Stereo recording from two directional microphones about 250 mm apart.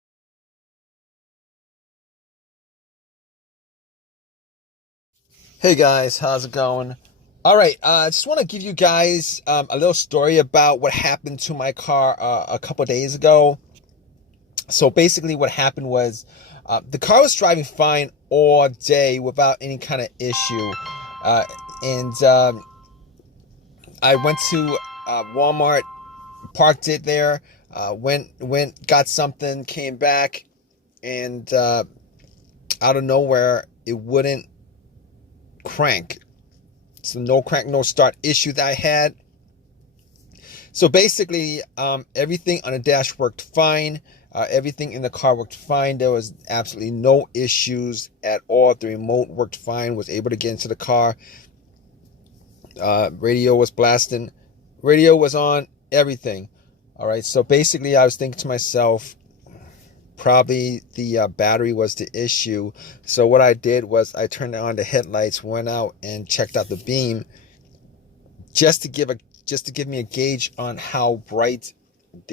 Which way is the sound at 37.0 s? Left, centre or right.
Left.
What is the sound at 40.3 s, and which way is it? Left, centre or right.
Speech, left.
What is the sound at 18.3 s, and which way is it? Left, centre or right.
Speech, left.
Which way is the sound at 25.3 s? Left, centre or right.
Left.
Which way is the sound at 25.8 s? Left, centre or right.
Centre.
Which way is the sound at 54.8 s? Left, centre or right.
Left.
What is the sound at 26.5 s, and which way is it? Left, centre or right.
Speech, left.